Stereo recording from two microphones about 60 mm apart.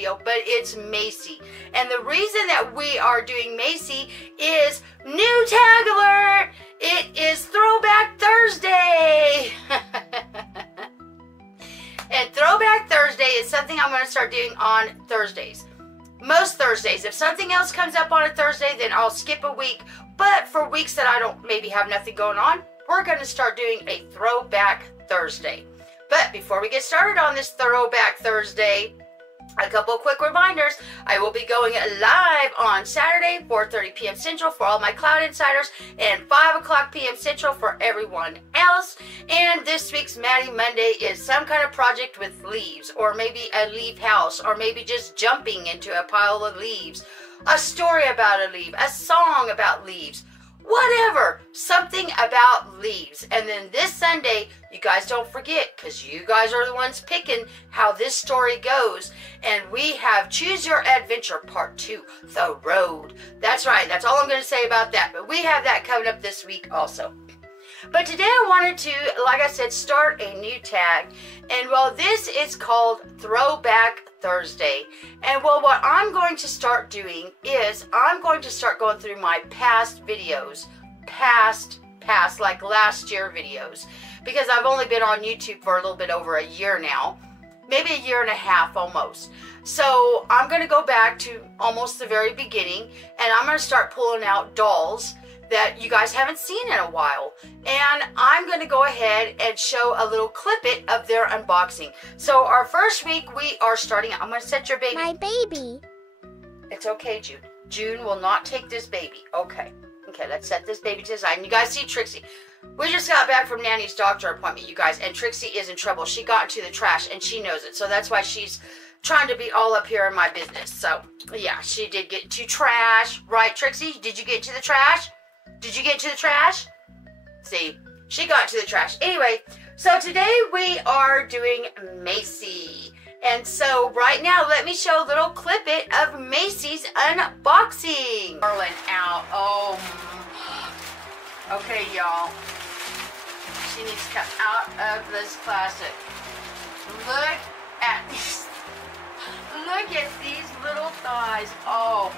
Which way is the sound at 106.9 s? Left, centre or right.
Centre.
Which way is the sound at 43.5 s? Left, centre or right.
Centre.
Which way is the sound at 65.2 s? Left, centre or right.
Centre.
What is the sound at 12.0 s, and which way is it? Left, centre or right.
A woman's voice, centre.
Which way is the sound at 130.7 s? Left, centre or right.
Centre.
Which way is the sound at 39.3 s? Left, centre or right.
Centre.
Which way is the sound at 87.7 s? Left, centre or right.
Centre.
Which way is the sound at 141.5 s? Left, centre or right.
Centre.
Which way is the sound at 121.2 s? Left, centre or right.
Centre.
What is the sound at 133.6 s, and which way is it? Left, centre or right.
A woman's voice, centre.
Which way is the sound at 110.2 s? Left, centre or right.
Centre.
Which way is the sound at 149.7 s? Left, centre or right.
Centre.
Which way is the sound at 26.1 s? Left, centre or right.
Centre.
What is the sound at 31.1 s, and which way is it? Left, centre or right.
A woman's voice, centre.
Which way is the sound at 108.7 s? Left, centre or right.
Centre.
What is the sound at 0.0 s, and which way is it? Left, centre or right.
A woman's voice, centre.